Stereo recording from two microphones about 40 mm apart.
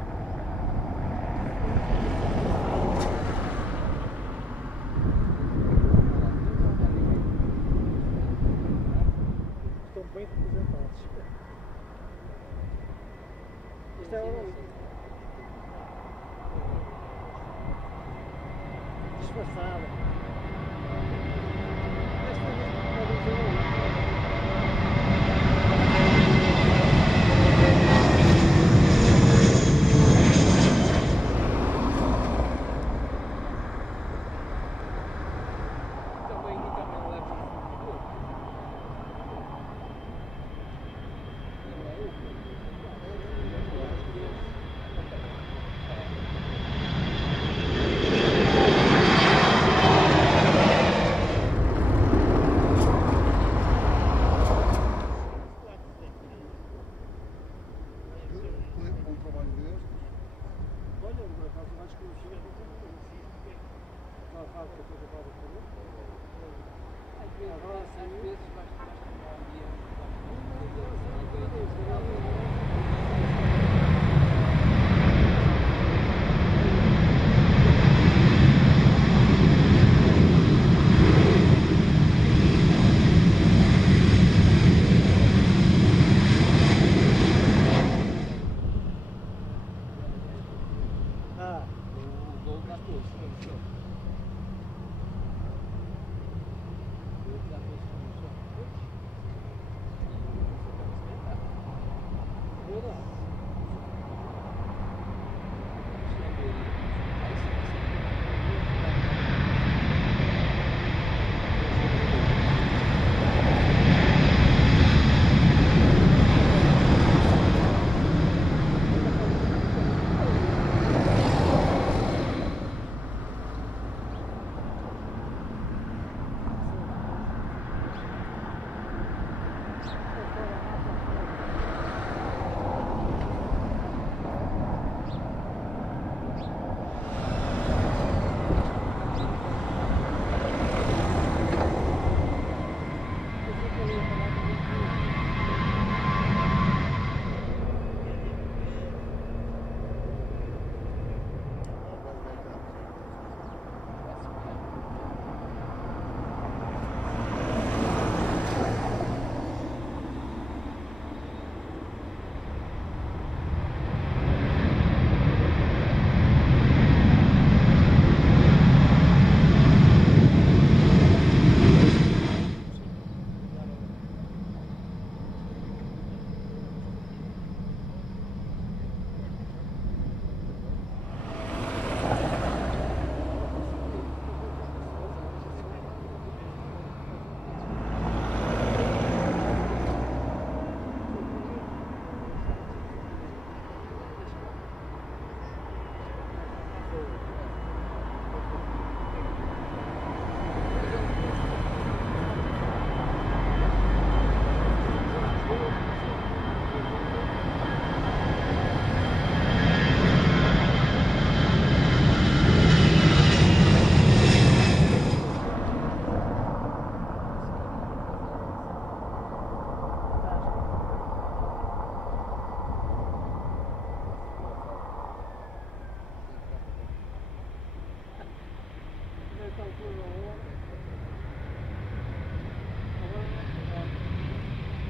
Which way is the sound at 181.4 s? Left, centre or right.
Left.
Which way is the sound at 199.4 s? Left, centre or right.
Centre.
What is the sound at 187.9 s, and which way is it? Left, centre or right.
Vehicle, left.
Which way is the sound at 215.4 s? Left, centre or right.
Left.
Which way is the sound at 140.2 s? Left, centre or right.
Left.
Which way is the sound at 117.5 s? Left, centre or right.
Centre.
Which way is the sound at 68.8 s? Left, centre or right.
Centre.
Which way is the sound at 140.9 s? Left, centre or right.
Left.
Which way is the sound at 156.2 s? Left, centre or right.
Left.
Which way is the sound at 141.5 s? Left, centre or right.
Centre.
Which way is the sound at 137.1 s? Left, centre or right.
Left.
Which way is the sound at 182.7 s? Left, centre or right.
Centre.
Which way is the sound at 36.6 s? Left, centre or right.
Centre.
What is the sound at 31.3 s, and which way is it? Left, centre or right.
Vehicle, right.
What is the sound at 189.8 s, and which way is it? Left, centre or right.
Vehicle, centre.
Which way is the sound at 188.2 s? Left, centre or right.
Left.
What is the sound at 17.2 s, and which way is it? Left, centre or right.
Vehicle, centre.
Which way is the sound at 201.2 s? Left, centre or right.
Right.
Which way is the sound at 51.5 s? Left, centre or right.
Right.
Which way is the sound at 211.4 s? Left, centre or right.
Centre.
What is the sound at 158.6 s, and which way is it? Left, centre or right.
Vehicle, centre.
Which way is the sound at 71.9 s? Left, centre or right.
Centre.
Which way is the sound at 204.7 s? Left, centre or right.
Centre.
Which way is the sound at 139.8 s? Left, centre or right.
Centre.